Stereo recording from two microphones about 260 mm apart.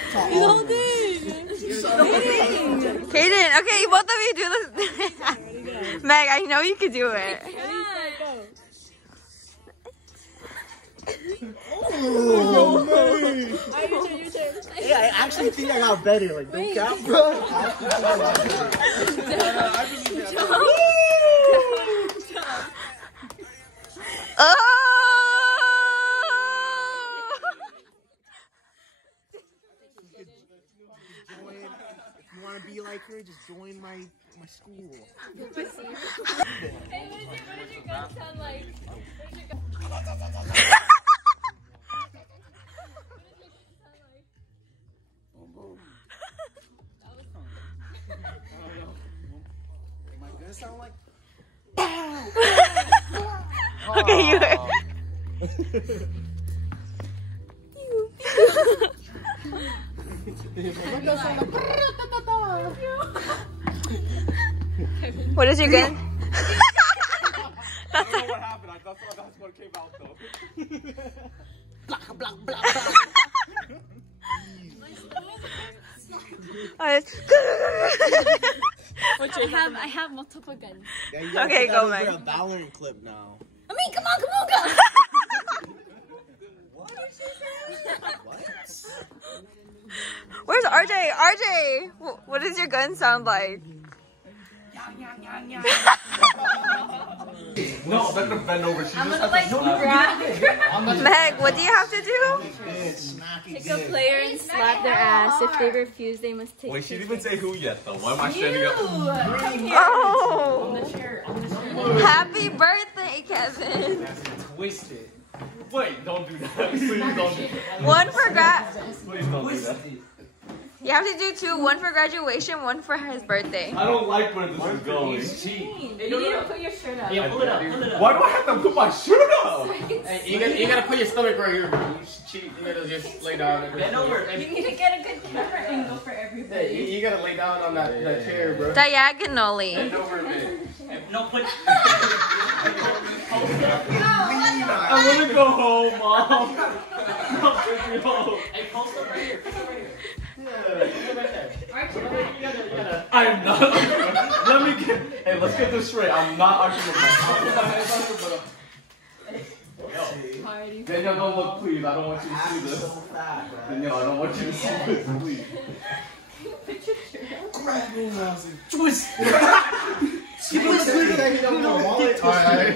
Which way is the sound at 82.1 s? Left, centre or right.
Right.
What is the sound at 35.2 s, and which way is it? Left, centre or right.
Speech, centre.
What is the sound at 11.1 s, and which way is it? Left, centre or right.
Speech, left.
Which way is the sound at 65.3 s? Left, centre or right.
Centre.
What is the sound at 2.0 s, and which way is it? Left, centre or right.
Speech, left.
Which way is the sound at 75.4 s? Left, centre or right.
Centre.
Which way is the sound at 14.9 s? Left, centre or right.
Left.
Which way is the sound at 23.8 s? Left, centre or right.
Centre.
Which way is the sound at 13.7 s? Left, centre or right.
Right.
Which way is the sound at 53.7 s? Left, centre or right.
Centre.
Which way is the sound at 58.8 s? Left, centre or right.
Left.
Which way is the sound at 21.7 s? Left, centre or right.
Centre.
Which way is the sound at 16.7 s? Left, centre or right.
Centre.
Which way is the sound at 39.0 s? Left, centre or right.
Centre.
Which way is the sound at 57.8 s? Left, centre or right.
Centre.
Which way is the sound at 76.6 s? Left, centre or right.
Centre.